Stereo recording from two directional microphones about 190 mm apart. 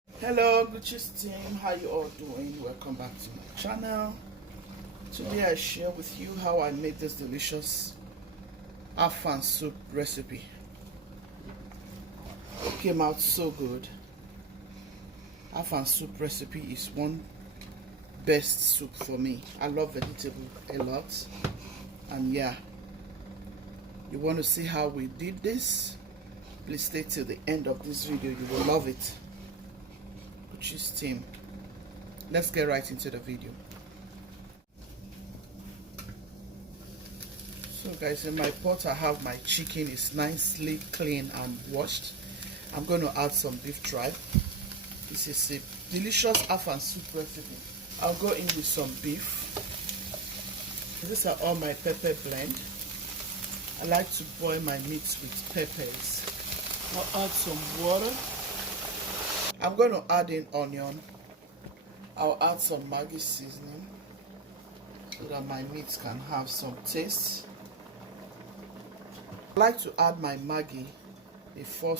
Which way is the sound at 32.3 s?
65° right (ahead or behind).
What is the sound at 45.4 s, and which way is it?
Speech, 60° right (ahead or behind).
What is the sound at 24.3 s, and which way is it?
Speech, 65° right (ahead or behind).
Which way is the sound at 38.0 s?
60° right (ahead or behind).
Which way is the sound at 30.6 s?
65° right (ahead or behind).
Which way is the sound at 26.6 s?
65° right (ahead or behind).